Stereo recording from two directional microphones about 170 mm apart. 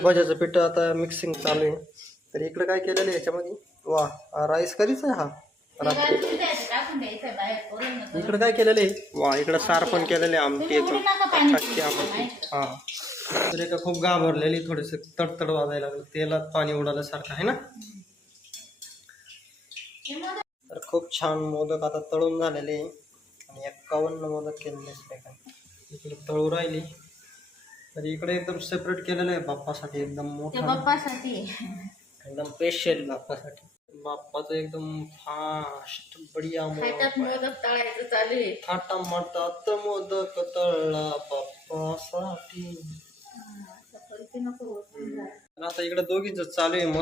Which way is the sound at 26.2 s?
5° left (ahead or behind).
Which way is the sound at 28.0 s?
5° left (ahead or behind).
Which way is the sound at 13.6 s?
5° left (ahead or behind).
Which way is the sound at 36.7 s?
55° left (ahead or behind).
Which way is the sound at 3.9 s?
10° left (ahead or behind).